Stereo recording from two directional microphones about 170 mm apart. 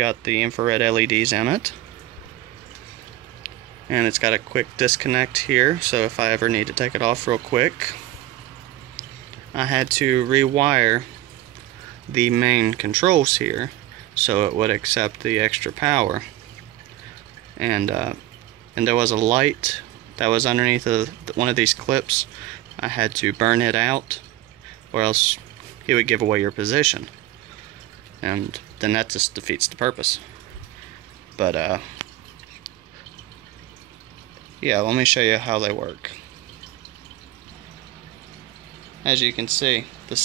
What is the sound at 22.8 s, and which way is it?
Speech, 5° right (ahead or behind).